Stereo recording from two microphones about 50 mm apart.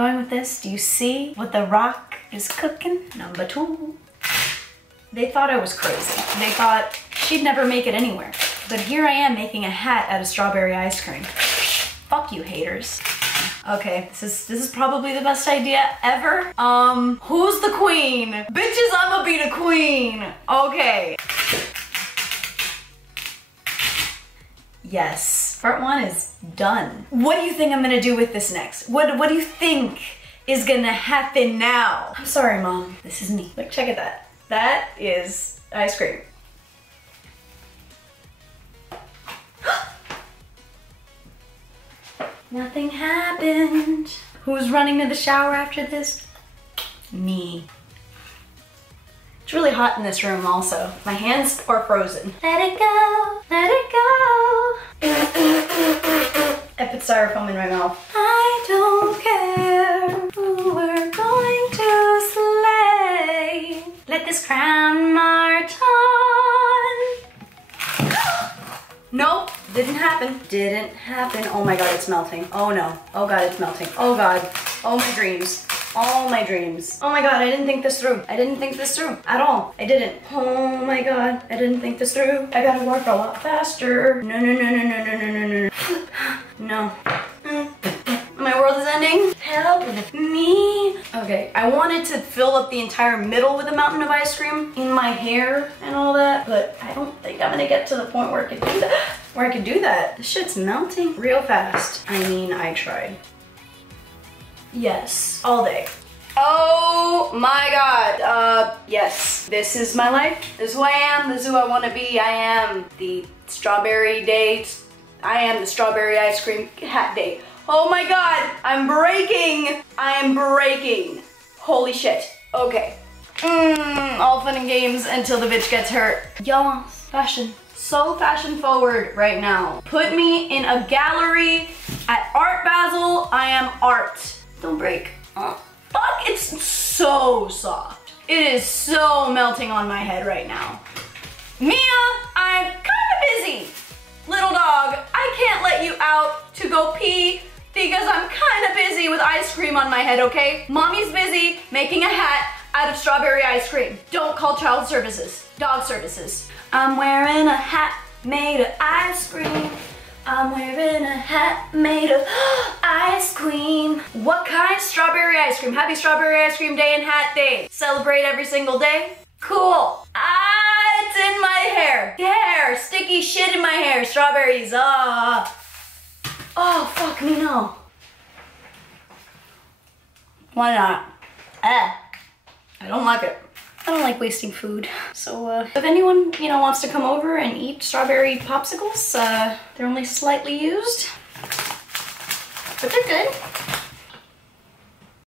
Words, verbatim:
Going with this, do you see what the Rock is cooking? Number two. They thought I was crazy. They thought she'd never make it anywhere. But here I am making a hat out of strawberry ice cream. Fuck you, haters. Okay, this is this is probably the best idea ever. Um, who's the queen? Bitches, I'ma be the queen. Okay. Yes, part one is done. What do you think I'm gonna do with this next? What, what do you think is gonna happen now? I'm sorry, Mom. This is me. Look, check at that. That is ice cream. Nothing happened. Who's running to the shower after this? Me. It's really hot in this room also. My hands are frozen. Let it go, let it go. I put styrofoam in my mouth. I don't care who we're going to slay. Let this crown march on. Nope, didn't happen. Didn't happen. Oh my God, it's melting. Oh no. Oh God, it's melting. Oh God. Oh my dreams. All my dreams. Oh my God, I didn't think this through. I didn't think this through at all. I didn't. Oh my God, I didn't think this through. I gotta work a lot faster. No, no, no, no, no, no, no, no, no. No. My world is ending. Help me. Okay, I wanted to fill up the entire middle with a mountain of ice cream in my hair and all that, but I don't think I'm gonna get to the point where I could do that. Where I could do that. This shit's melting real fast. I mean, I tried. Yes, all day. Oh my God. Uh, yes. This is my life. This is who I am. This is who I want to be. I am the strawberry date. I am the strawberry ice cream hat date. Oh my God. I'm breaking. I am breaking. Holy shit. Okay. Mm, all fun and games until the bitch gets hurt. Y'all, fashion. So fashion forward right now. Put me in a gallery at Art Basel. I am art. Don't break. Oh, fuck, it's so soft. It is so melting on my head right now. Mia, I'm kind of busy. Little dog, I can't let you out to go pee because I'm kind of busy with ice cream on my head, okay? Mommy's busy making a hat out of strawberry ice cream. Don't call child services, dog services. I'm wearing a hat made of ice cream. I'm wearing a hat made of ice cream. What kind? Strawberry ice cream. Happy Strawberry Ice Cream Day and Hat Day. Celebrate every single day. Cool. Ah, it's in my hair. Hair. Sticky shit in my hair. Strawberries. Ah. Oh, fuck me no. Why not? Ah. I don't like it. I don't like wasting food. So uh, if anyone, you know, wants to come over and eat strawberry popsicles, uh, they're only slightly used, but they're good.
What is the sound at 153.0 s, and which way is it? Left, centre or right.
Child singing, centre.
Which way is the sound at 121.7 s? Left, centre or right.
Centre.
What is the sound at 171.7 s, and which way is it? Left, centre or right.
A woman's voice, centre.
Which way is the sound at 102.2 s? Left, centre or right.
Centre.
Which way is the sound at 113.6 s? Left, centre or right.
Centre.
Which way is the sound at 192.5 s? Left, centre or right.
Centre.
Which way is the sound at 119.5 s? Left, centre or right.
Centre.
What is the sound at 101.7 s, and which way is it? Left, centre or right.
Speech, centre.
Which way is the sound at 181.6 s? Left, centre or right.
Centre.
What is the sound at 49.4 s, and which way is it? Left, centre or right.
A woman's voice, centre.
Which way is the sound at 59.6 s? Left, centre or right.
Centre.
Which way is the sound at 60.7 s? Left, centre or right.
Centre.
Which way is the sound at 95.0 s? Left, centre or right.
Right.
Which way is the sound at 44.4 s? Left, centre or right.
Centre.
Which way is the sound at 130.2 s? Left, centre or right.
Centre.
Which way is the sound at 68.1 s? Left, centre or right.
Centre.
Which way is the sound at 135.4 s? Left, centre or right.
Centre.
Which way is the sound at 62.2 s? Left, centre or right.
Centre.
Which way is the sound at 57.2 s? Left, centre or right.
Centre.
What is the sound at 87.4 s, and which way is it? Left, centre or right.
Beatboxing, left.